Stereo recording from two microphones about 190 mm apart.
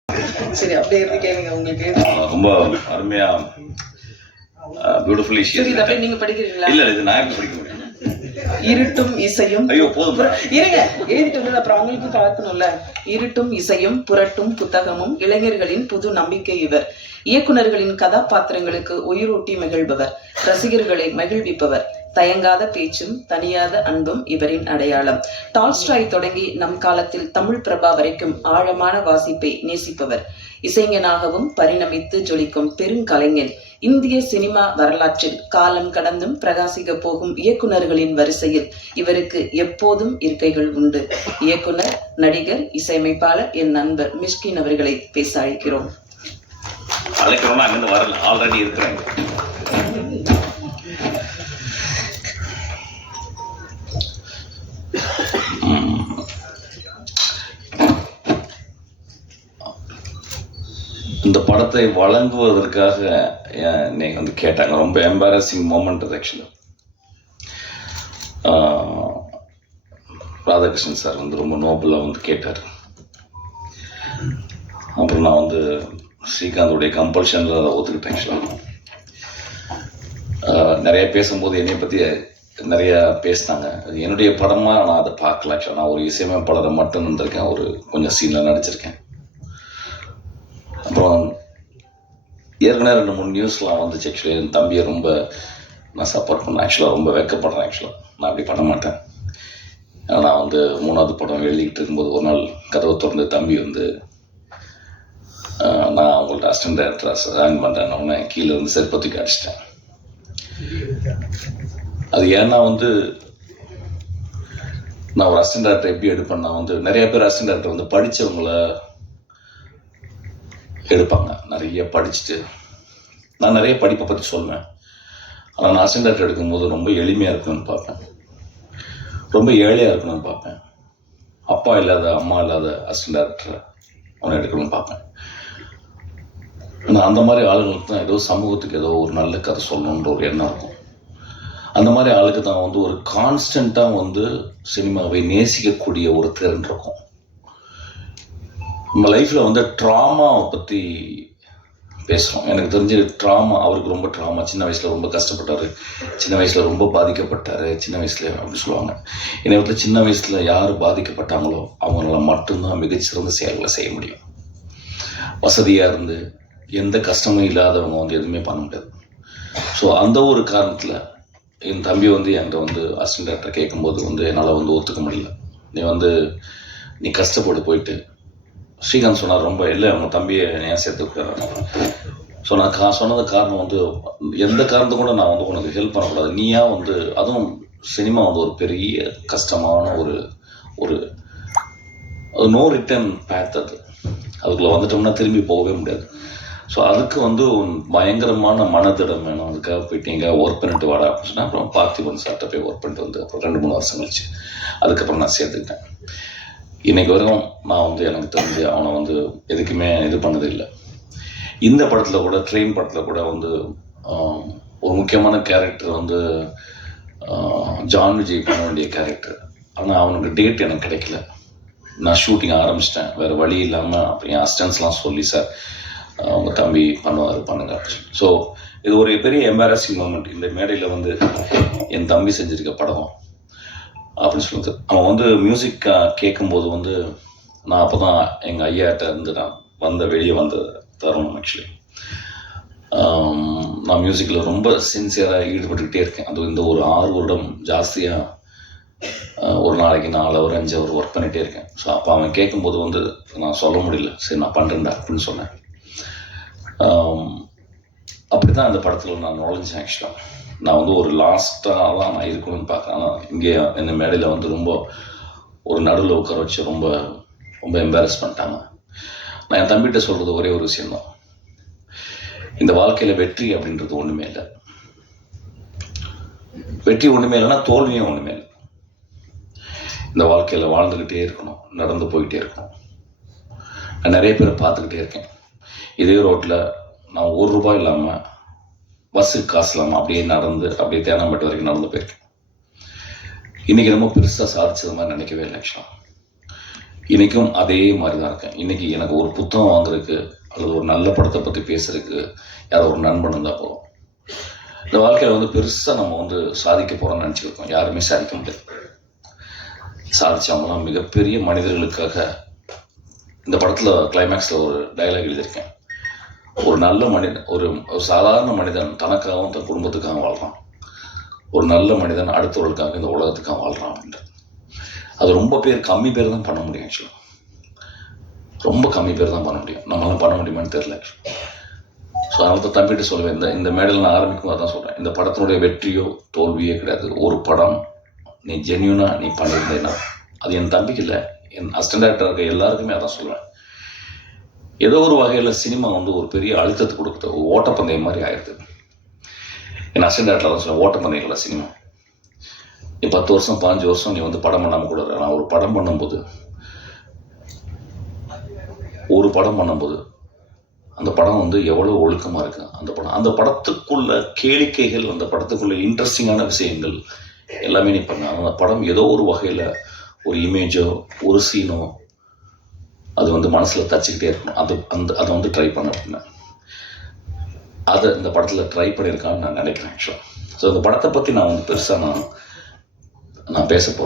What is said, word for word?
சரி அப்படியே இருந்து கேளுங்க. உங்களுக்கு ரொம்ப அருமையா பியூட்டிஃபுல்லி ஷேர். நீங்க படிக்கிறீங்களா? இல்ல இது நான் எப்படி படிக்க முடியும்? இருட்டும் இசையும். ஐயோ போதும் இருங்க, எழுதிட்டு வந்து அப்புறம் அவங்களுக்கு பார்க்கணும்ல. இருட்டும் இசையும் புரட்டும் புத்தகமும் இளைஞர்களின் புது நம்பிக்கை இவர். இயக்குநர்களின் கதாபாத்திரங்களுக்கு உயிரூட்டி மகிழ்பவர், ரசிகர்களை மகிழ்விப்பவர். தயங்காத பேச்சும் தனியாத அன்பும் இவரின் அடையாளம். டால்ஸ்டாய் தொடங்கி நம் காலத்தில் தமிழ் பிரபா வரைக்கும் ஆழமான வாசிப்பை நேசிப்பவர். இசைஞனாகவும் பரிணமித்து ஜொலிக்கும் பெருங்கலைஞர். இந்திய சினிமா வரலாற்றில் காலம் கடந்தும் பிரகாசிக்க போகும் இயக்குநர்களின் வரிசையில் இவருக்கு எப்போதும் இருக்கைகள் உண்டு. இயக்குனர், நடிகர், இசையமைப்பாளர் என் நண்பர் மிஷ்கின் அவர்களை பேச அழைக்கிறோம். அழைக்கிறோம்னா அங்கிருந்து வரல, ஆல்ரெடி இருக்கிறாங்க. இந்த படத்தை வழங்குவதற்காக நீங்கள் வந்து கேட்டாங்க. ரொம்ப எம்பாரசிங் மூமெண்ட் அது ஆக்சுவலி. ராதாகிருஷ்ணன் சார் வந்து ரொம்ப நோபலாக வந்து கேட்டார். அப்புறம் நான் வந்து ஸ்ரீகாந்தோடைய கம்பல்ஷனில் அதை ஒத்துக்கிட்டேன். ஆக்சுவலாக நிறைய பேசும்போது என்னை பற்றி நிறையா பேசினாங்க. அது என்னுடைய படமாக நான் அதை பார்க்கல. ஆக்சுவலாக நான் ஒரு இசையமைப்பாளரை மட்டும் இருந்திருக்கேன், ஒரு கொஞ்சம் சீனில் நடிச்சிருக்கேன். அப்புறம் ஏற்கனவே ரெண்டு மூணு நியூஸ்லாம் வந்துச்சு. ஆக்சுவலி என் தம்பியை ரொம்ப நான் சப்போர்ட் பண்ணேன். ஆக்சுவலாக ரொம்ப வெக்கப்படுறேன். ஆக்சுவலாக நான் அப்படி பண்ண மாட்டேன். ஏன்னா நான் வந்து மூணாவது படம் எழுதிக்கிட்டு இருக்கும்போது ஒரு நாள் கதவை திறந்து தம்பி வந்து நான் அவங்கள்ட்ட அசிஸ்டன்ட் டைரக்டராக ஜாயின் பண்ணுறேன்னு கீழே வந்து செருப்பத்துக்கு அடிச்சிட்டேன். அது ஏன்னா வந்து நான் ஒரு அசிஸ்டன்ட் டைரக்டர் எப்படி எடுப்பேன்னா வந்து நிறைய பேர் அசிஸ்டன்ட் டைரக்டர் வந்து படித்தவங்கள எடுப்பாங்க. நிறைய படிச்சுட்டு நான் நிறைய படிப்பை பற்றி சொல்லுவேன். ஆனால் நான் அசிஸ்டன்ட் டைரக்டர் எடுக்கும்போது ரொம்ப எளிமையாக இருக்கணும்னு பார்ப்பேன், ரொம்ப ஏழையாக இருக்கணும்னு பார்ப்பேன். அப்பா இல்லாத அம்மா இல்லாத அசிஸ்டன்ட் டைரக்டரை அவனை எடுக்கணும்னு பார்ப்பேன். ஆனால் அந்த மாதிரி ஆளுங்களுக்கு தான் ஏதோ சமூகத்துக்கு ஏதோ ஒரு நல்ல கதை சொல்லணுன்ற ஒரு எண்ணம் இருக்கும். அந்த மாதிரி ஆளுக்கு தான் வந்து ஒரு கான்ஸ்டண்ட்டாக வந்து சினிமாவை நேசிக்கக்கூடிய ஒரு திறன் இருக்கும். நம்ம லைஃப்பில் வந்து ட்ராமாவை பற்றி பேசுகிறோம். எனக்கு தெரிஞ்சு ட்ராமா, அவருக்கு ரொம்ப ட்ராமா, சின்ன வயசில் ரொம்ப கஷ்டப்பட்டார், சின்ன வயசில் ரொம்ப பாதிக்கப்பட்டார். சின்ன வயசில் அப்படி சொல்லுவாங்க. என்னை வீட்டில் சின்ன வயசில் யார் பாதிக்கப்பட்டாங்களோ அவங்களால மட்டும்தான் மிகச்சிறந்த செயல்களை செய்ய முடியும். வசதியாக இருந்து எந்த கஷ்டமும் இல்லாதவங்க வந்து எதுவுமே பண்ண முடியாது. ஸோ அந்த ஒரு காரணத்தில் என் தம்பி வந்து என்கிட்ட வந்து அசிஸ்டன்ட் டைரக்டர் கேட்கும்போது வந்து என்னால் வந்து ஒத்துக்க முடியல. நீ வந்து நீ கஷ்டப்பட்டு போயிட்டு ஸ்ரீகாந்த் சொன்னார் ரொம்ப இல்லை அவங்க தம்பியை ஏன் சேர்த்துக்கிறாங்க. ஸோ நான் கா சொன்னது காரணம் வந்து எந்த காரணத்தை கூட நான் வந்து உனக்கு ஹெல்ப் பண்ணக்கூடாது. நீயா வந்து அதுவும் சினிமா வந்து ஒரு பெரிய கஷ்டமான ஒரு ஒரு நோ ரிட்டர்ன் பேத். அது அதுக்குள்ளே வந்துட்டோம்னா திரும்பி போகவே முடியாது. ஸோ அதுக்கு வந்து பயங்கரமான மனதிடம் வேணும். அதுக்காக போயிட்டு எங்கே ஒர்க் பண்ணிட்டு வாடா அப்படின்னு சொன்னால் அப்புறம் பார்த்திபன் சார்ட்ட போய் ஒர்க் பண்ணிட்டு வந்து அப்புறம் ரெண்டு மூணு வருஷம் கழிச்சு அதுக்கப்புறம் நான் சேர்த்துக்கிட்டேன். இன்றைக்கு வரைக்கும் நான் வந்து எனக்கு தெரிஞ்சு அவனை வந்து எதுக்குமே இது பண்ணது இல்லை. இந்த படத்தில் கூட ட்ரெயின் படத்தில் கூட வந்து ஒரு முக்கியமான கேரக்டர் வந்து ஜான் விஜய் பண்ண வேண்டிய கேரக்டர். ஆனால் அவனுக்கு டேட் எனக்கு கிடைக்கல. நான் ஷூட்டிங் ஆரம்பிச்சிட்டேன், வேறு வழி இல்லாமல் அப்போ என் அசிஸ்டன்ஸ்லாம் சொல்லி சார் அவங்க தம்பி பண்ணுவார் பண்ணுங்க. ஸோ இது ஒரு பெரிய எம்பாரசிங் மூமெண்ட் இந்த மேடையில் வந்து என் தம்பி செஞ்சுருக்க படம் அப்படின்னு சொல்லுது. அவன் வந்து மியூசிக் கேட்கும்போது வந்து நான் அப்போ தான் எங்கள் ஐயாட்ட இருந்து நான் வந்த வெளியே வந்த தருணம். ஆக்சுவலி நான் மியூசிக்கில் ரொம்ப சின்சியராக ஈடுபட்டுக்கிட்டே இருக்கேன். அது இந்த ஒரு ஆறு வருடம் ஜாஸ்தியாக ஒரு நாளைக்கு நாலு அவர் அஞ்சு அவர் ஒர்க் பண்ணிகிட்டே இருக்கேன். ஸோ அப்போ அவன் கேட்கும்போது வந்து நான் சொல்ல முடியல, சரி நான் பண்ணுறேன்டா அப்படின்னு சொன்னேன். அப்படி தான் அந்த படத்தில் நான் நுழைஞ்சேன். ஆக்சுவலாக நான் வந்து ஒரு லாஸ்ட்டாக தான் நான் இருக்கணும்னு பார்க்குறேன். ஆனால் இங்கே இந்த மேடையில் வந்து ரொம்ப ஒரு நடுவில் உட்கார வச்சு ரொம்ப ரொம்ப எம்பாரஸ் பண்ணிட்டாங்க. நான் என் தம்பிகிட்ட சொல்கிறது ஒரே ஒரு விஷயந்தான், இந்த வாழ்க்கையில் வெற்றி அப்படின்றது ஒன்றுமே இல்லை. வெற்றி ஒன்றுமே இல்லைன்னா தோல்வியும் ஒன்றுமே இல்லை. இந்த வாழ்க்கையில் வாழ்ந்துக்கிட்டே இருக்கணும், நடந்து போய்கிட்டே இருக்கணும். நான் நிறைய பேர் பார்த்துக்கிட்டே இருக்கேன். இதே ரோட்டில் நான் ஒரு ரூபாய் இல்லாமல் பஸ்ஸுக்கு காசு இல்லாமல் அப்படியே நடந்து அப்படியே தேனாம்பேட்டை வரைக்கும் நடந்து போயிருக்கேன். இன்றைக்கி ரொம்ப பெருசாக சாதிச்சது மாதிரி நினைக்கவே இல்லை. ஆக்சுவலாக இன்றைக்கும் அதே மாதிரி தான் இருக்கேன். இன்றைக்கி எனக்கு ஒரு புத்தகம் வாங்குறதுக்கு அல்லது ஒரு நல்ல படத்தை பற்றி பேசுறதுக்கு யாரோ ஒரு நண்பன் இருந்தால் போதும். இந்த வாழ்க்கையில் வந்து பெருசாக நம்ம வந்து சாதிக்க போகிறோம்னு நினச்சிருக்கோம். யாருமே சாதிக்க முடியாது. சாதிச்சவங்களாம் மிகப்பெரிய மனிதர்களுக்காக. இந்த படத்தில் கிளைமேக்ஸில் ஒரு டயலாக் எழுதியிருக்கேன், ஒரு நல்ல மனிதன் ஒரு சாதாரண மனிதன் தனக்காகவும் தன் குடும்பத்துக்காகவும் வாழ்கிறான், ஒரு நல்ல மனிதன் அடுத்தவர்களுக்காக இந்த உலகத்துக்காக வாழ்கிறான் அப்படின்ட்டு. அது ரொம்ப பேர் கம்மி பேர் தான் பண்ண முடியும். ஆக்சுவலாக ரொம்ப கம்மி பேர் தான் பண்ண முடியும். நம்மளாம் பண்ண முடியுமான்னு தெரியல. ஆக்சுவலாக ஸோ அதனால தான் தம்பிகிட்ட சொல்லுவேன், இந்த இந்த மேடையில் நான் ஆரம்பிக்கும் போது தான் சொல்கிறேன், இந்த படத்தினுடைய வெற்றியோ தோல்வியோ கிடையாது. ஒரு படம் நீ ஜென்யூனாக நீ பண்ணியிருந்தேன்னா, அது என் தம்பிக்கு இல்லை, என் அசிஸ்டன்ட் டைரக்டர் இருக்க எல்லாருக்குமே அதான் சொல்லுவேன். ஏதோ ஒரு வகையில் சினிமா வந்து ஒரு பெரிய அழுத்தத்தை கொடுக்குது, ஓட்டப்பந்தயம் மாதிரி ஆயிடுது. என் அசிஸ்டன்ட் டைரக்டர் தான் சொல்லுவேன், ஓட்டப்பந்தயங்கள சினிமா. நீ பத்து வருஷம் பதினஞ்சு வருஷம் நீ வந்து படம் பண்ணாமல் கூட. நான் ஒரு படம் பண்ணும்போது ஒரு படம் பண்ணும்போது அந்த படம் வந்து எவ்வளோ ஒழுக்கமாக இருக்குது. அந்த படம் அந்த படத்துக்குள்ள கேளிக்கைகள், அந்த படத்துக்குள்ள இன்ட்ரெஸ்டிங்கான விஷயங்கள் எல்லாமே நீ பண்ண. அந்த படம் ஏதோ ஒரு வகையில் ஒரு இமேஜோ ஒரு சீனோ அது வந்து மனசில் தச்சுக்கிட்டே இருக்கணும். அது அந்த அதை வந்து ட்ரை பண்ண அப்படின்னா அதை இந்த படத்தில் ட்ரை பண்ணியிருக்கான்னு நான் நினைக்கிறேன். ஆக்சுவலாக ஸோ அந்த படத்தை பற்றி நான் வந்து பெருசாக நான் நான் பேச போகிறேன்.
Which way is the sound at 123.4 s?
65° right (ahead or behind).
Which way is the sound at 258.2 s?
65° right (ahead or behind).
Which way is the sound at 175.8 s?
60° right (ahead or behind).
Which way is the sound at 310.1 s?
65° right (ahead or behind).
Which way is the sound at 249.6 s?
65° right (ahead or behind).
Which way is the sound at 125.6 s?
65° right (ahead or behind).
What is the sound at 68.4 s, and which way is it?
Grunt, 60° right (ahead or behind).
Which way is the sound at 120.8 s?
65° right (ahead or behind).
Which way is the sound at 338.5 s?
65° right (ahead or behind).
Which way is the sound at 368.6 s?
65° right (ahead or behind).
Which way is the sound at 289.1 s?
65° right (ahead or behind).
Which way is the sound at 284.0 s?
65° right (ahead or behind).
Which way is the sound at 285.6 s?
65° right (ahead or behind).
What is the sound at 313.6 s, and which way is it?
Speech, 65° right (ahead or behind).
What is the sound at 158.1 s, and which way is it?
Speech, 65° right (ahead or behind).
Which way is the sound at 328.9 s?
65° right (ahead or behind).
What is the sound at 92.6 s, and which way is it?
Speech, 65° right (ahead or behind).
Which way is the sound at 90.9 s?
65° right (ahead or behind).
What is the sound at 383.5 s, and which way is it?
Speech, 65° right (ahead or behind).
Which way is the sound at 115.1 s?
65° right (ahead or behind).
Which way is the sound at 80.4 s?
60° right (ahead or behind).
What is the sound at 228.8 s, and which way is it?
Speech, 65° right (ahead or behind).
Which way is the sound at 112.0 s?
60° right (ahead or behind).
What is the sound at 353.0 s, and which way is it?
Speech, 65° right (ahead or behind).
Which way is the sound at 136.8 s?
65° right (ahead or behind).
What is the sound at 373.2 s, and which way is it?
Speech, 65° right (ahead or behind).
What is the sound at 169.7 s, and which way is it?
Speech, 65° right (ahead or behind).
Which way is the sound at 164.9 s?
60° right (ahead or behind).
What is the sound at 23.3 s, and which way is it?
Speech, 65° right (ahead or behind).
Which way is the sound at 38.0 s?
65° right (ahead or behind).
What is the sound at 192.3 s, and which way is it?
A man's voice, 65° right (ahead or behind).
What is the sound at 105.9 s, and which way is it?
Speech, 65° right (ahead or behind).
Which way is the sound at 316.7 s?
65° right (ahead or behind).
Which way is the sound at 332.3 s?
65° right (ahead or behind).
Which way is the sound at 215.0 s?
65° right (ahead or behind).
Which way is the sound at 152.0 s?
65° right (ahead or behind).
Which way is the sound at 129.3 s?
60° right (ahead or behind).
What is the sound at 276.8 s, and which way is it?
Speech, 65° right (ahead or behind).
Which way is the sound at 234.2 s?
65° right (ahead or behind).